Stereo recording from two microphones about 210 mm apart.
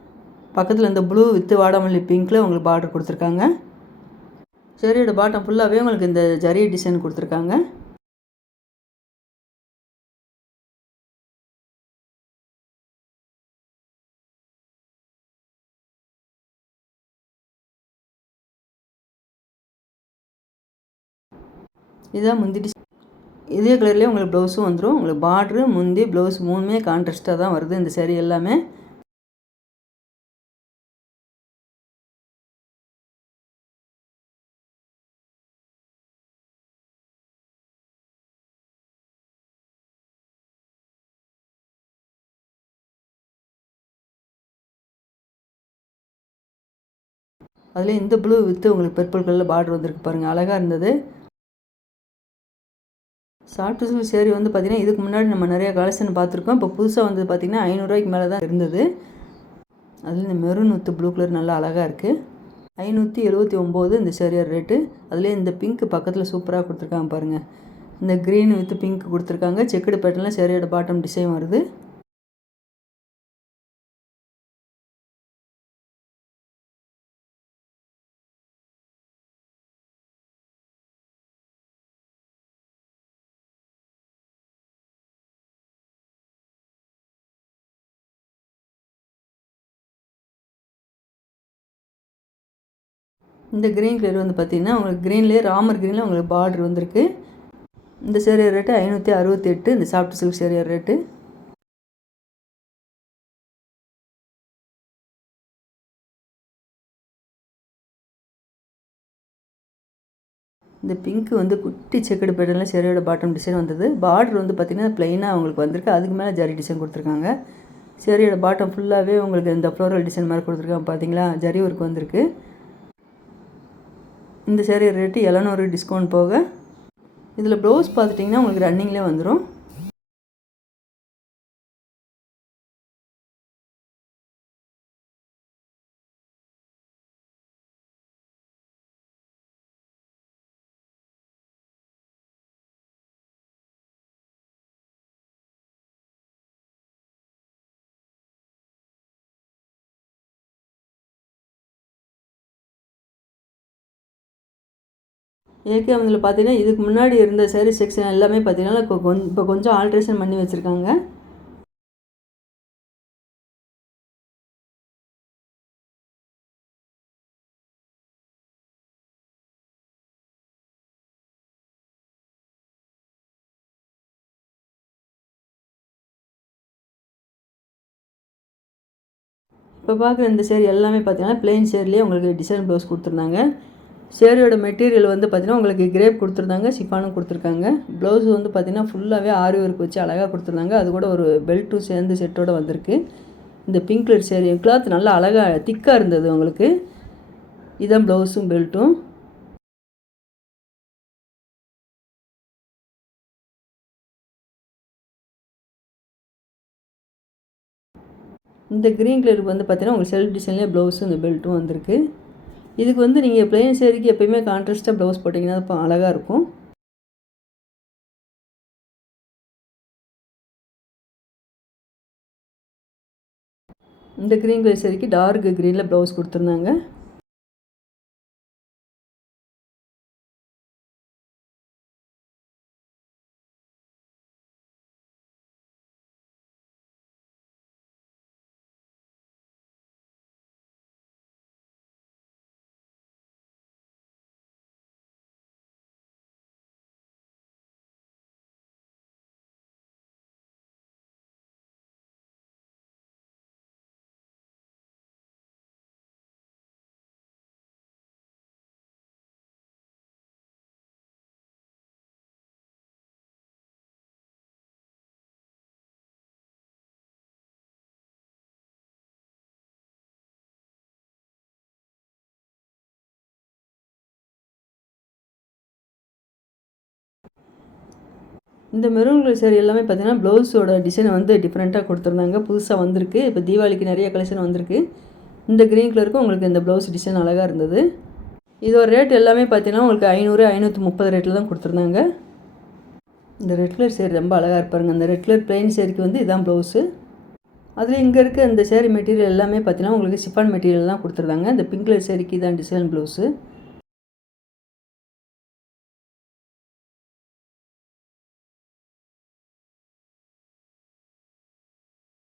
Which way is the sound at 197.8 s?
25° left (ahead or behind).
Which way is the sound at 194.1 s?
25° left (ahead or behind).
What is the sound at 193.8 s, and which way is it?
A woman's voice, 5° left (ahead or behind).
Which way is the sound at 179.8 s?
25° left (ahead or behind).